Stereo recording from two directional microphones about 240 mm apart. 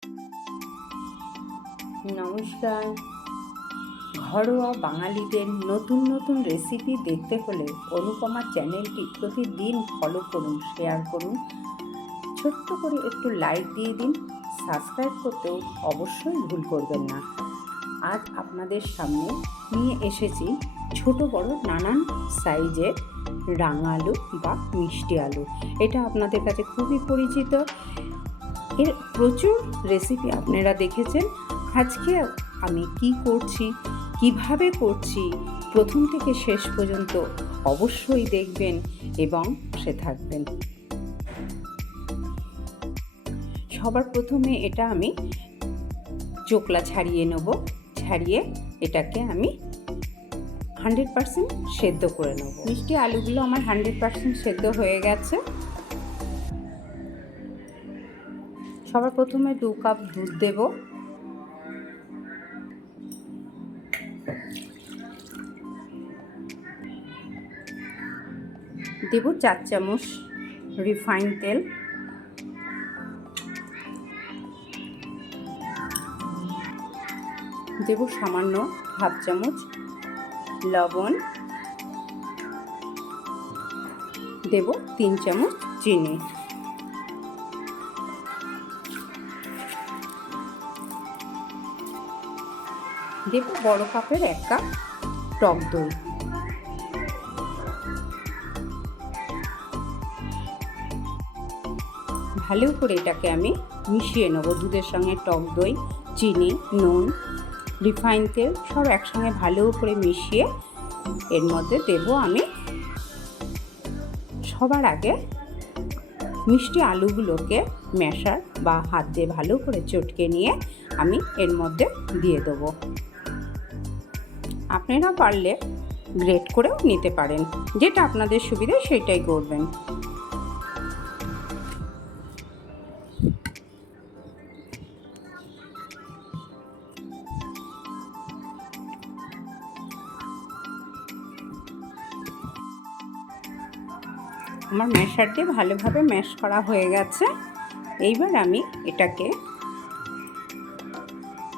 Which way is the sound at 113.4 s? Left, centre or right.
Centre.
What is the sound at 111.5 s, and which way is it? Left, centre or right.
Speech, left.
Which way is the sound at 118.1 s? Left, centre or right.
Centre.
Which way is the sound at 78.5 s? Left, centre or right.
Centre.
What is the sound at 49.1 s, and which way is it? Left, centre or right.
Speech, centre.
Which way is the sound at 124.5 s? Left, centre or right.
Left.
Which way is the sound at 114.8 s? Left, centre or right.
Left.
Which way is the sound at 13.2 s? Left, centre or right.
Centre.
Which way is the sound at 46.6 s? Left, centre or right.
Left.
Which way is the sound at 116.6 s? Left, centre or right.
Left.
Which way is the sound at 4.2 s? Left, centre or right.
Centre.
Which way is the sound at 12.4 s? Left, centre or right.
Centre.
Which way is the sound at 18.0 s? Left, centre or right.
Centre.